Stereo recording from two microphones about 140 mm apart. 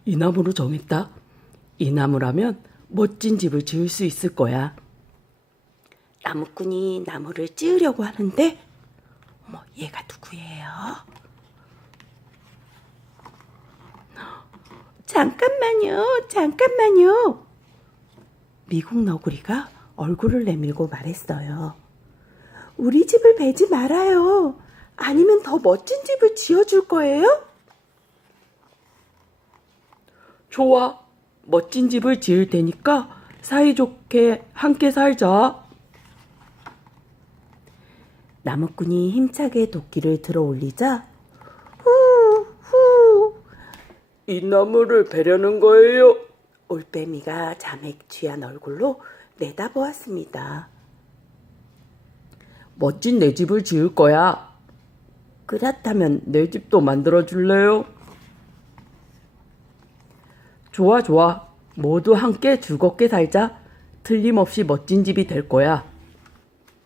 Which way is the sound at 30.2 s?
10° left (ahead or behind).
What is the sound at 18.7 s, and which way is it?
Speech, 10° left (ahead or behind).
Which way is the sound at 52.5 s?
20° left (ahead or behind).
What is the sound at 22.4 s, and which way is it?
Speech, 20° left (ahead or behind).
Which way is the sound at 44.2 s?
20° left (ahead or behind).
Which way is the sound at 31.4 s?
10° left (ahead or behind).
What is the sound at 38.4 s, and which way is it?
Speech, 15° left (ahead or behind).